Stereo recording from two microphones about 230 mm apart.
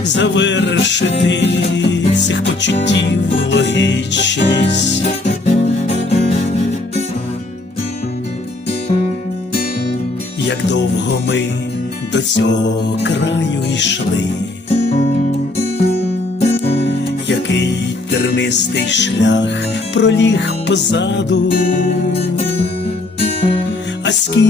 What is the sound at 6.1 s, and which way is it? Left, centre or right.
Music, left.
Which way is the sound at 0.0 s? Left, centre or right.
Left.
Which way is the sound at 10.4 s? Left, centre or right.
Left.